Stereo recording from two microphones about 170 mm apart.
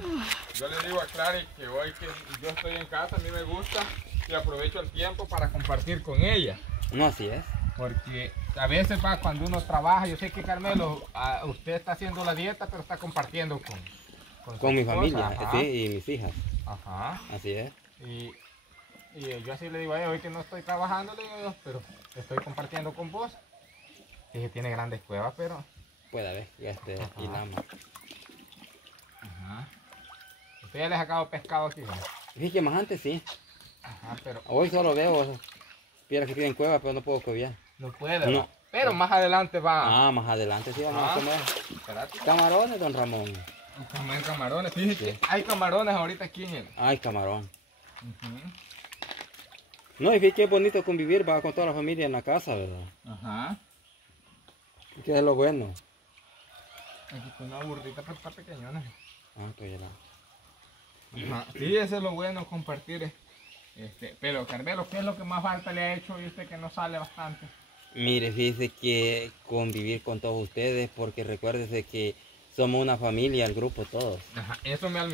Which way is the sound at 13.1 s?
Centre (ahead or behind).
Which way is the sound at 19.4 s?
10° right (ahead or behind).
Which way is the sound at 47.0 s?
55° left (ahead or behind).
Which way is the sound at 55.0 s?
55° left (ahead or behind).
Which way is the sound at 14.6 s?
55° left (ahead or behind).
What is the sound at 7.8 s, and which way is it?
Speech, 5° right (ahead or behind).